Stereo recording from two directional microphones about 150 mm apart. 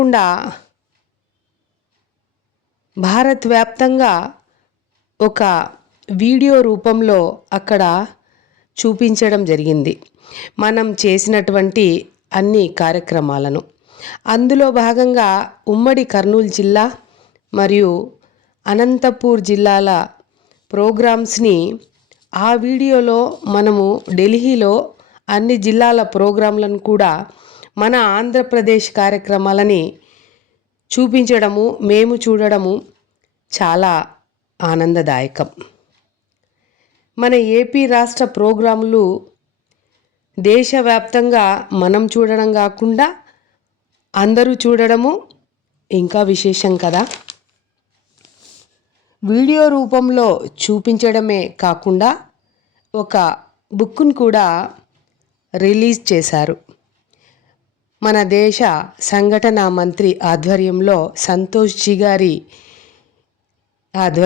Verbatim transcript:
కాకుండా భారత్ వ్యాప్తంగా ఒక వీడియో రూపంలో అక్కడ చూపించడం జరిగింది మనం చేసినటువంటి అన్ని కార్యక్రమాలను. అందులో భాగంగా ఉమ్మడి కర్నూలు జిల్లా మరియు అనంతపూర్ జిల్లాల ప్రోగ్రామ్స్ని ఆ వీడియోలో మనము ఢిల్లీలో అన్ని జిల్లాల ప్రోగ్రాంలను కూడా మన ఆంధ్రప్రదేశ్ కార్యక్రమాలని చూపించడము, మేము చూడడము చాలా ఆనందదాయకం. మన ఏపీ రాష్ట్ర ప్రోగ్రాములు దేశవ్యాప్తంగా మనం చూడడం కాకుండా అందరూ చూడడము ఇంకా విశేషం కదా. వీడియో రూపంలో చూపించడమే కాకుండా ఒక బుక్ను కూడా రిలీజ్ చేశారు. మన దేశ సంఘటన మంత్రి ఆధ్వర్యంలో సంతోష్ జీ గారి ఆధ్వర్యం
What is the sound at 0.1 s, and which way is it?
Speech, 55° left (ahead or behind).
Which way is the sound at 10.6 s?
55° left (ahead or behind).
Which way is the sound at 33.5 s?
55° left (ahead or behind).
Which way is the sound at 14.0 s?
55° left (ahead or behind).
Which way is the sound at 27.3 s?
35° left (ahead or behind).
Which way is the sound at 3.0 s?
55° left (ahead or behind).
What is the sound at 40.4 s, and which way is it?
A woman's voice, 55° left (ahead or behind).